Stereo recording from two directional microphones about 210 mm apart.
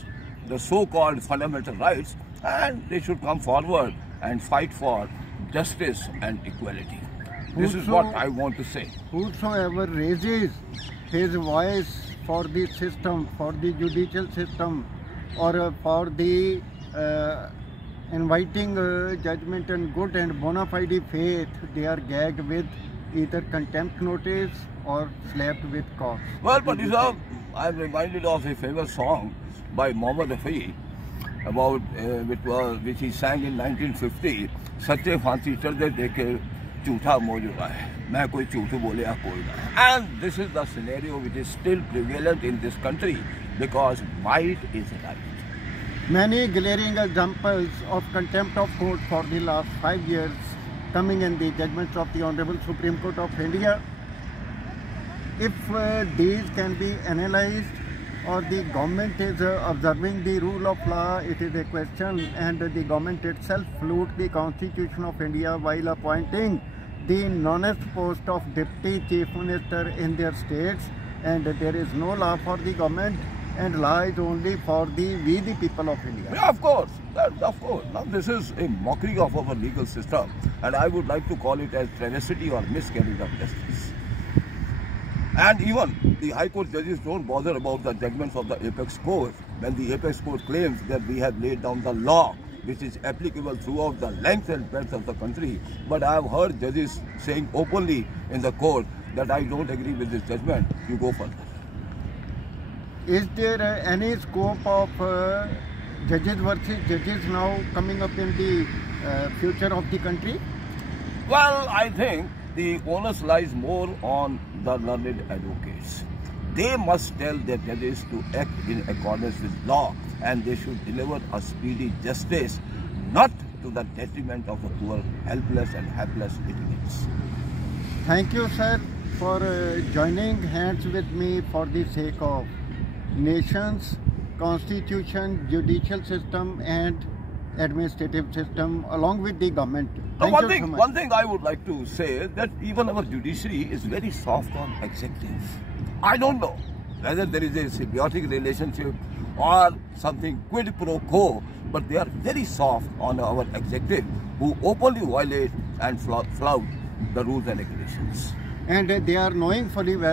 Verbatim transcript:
the so-called fundamental rights, and they should come forward and fight for justice and equality. This Whoso, is what I want to say. Whosoever raises his voice for the system, for the judicial system, or for the uh, inviting uh, judgment and good and bona fide faith, they are gagged with either contempt notice or slapped with costs. Well, but you know, I'm reminded of a famous song by Mohammad Rafi about uh, which was which he sang in nineteen fifty. Sache phansi chadde dekhe jhootha mojud hai, main koi jhoot bolya koi na. And this is the scenario which is still prevalent in this country because might is right. Many glaring examples of contempt of court for the last five years coming in the judgments of the Honorable Supreme Court of India. If uh, these can be analyzed or the government is uh, observing the rule of law, it is a question, and the government itself flouted the Constitution of India while appointing the non-est post of Deputy Chief Minister in their states, and there is no law for the government and law is only for the we the people of India. Yeah, of course, that, of course. Now this is a mockery of our legal system, and I would like to call it as travesty or miscarriage of justice. And even the High Court judges don't bother about the judgments of the Apex Court when the Apex Court claims that we have laid down the law which is applicable throughout the length and breadth of the country. But I have heard judges saying openly in the court that I don't agree with this judgment, you go further. Is there uh, any scope of uh, judges versus judges now coming up in the uh, future of the country? Well, I think the onus lies more on the learned advocates. They must tell their judges to act in accordance with law, and they should deliver a speedy justice, not to the detriment of the poor, helpless and hapless litigants. Thank you, sir, for uh, joining hands with me for the sake of nation's constitution, judicial system and administrative system along with the government. Thank one, you thing, so much. one thing I would like to say that even our judiciary is very soft on executive. I don't know whether there is a symbiotic relationship or something quid pro quo, but they are very soft on our executive who openly violate and flout the rules and regulations. And they are knowing fully well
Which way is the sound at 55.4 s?
10° left (ahead or behind).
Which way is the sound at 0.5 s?
15° right (ahead or behind).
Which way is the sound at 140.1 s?
10° right (ahead or behind).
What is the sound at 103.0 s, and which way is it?
Speech, 15° left (ahead or behind).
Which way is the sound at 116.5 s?
10° right (ahead or behind).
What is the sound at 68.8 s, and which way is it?
Speech, 15° left (ahead or behind).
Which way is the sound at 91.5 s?
15° right (ahead or behind).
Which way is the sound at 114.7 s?
10° right (ahead or behind).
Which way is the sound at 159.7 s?
10° left (ahead or behind).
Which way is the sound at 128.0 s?
15° left (ahead or behind).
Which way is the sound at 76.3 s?
15° right (ahead or behind).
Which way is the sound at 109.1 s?
20° left (ahead or behind).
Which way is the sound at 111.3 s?
10° right (ahead or behind).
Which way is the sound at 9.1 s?
15° left (ahead or behind).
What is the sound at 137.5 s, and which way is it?
Speech, 20° left (ahead or behind).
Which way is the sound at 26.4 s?
15° right (ahead or behind).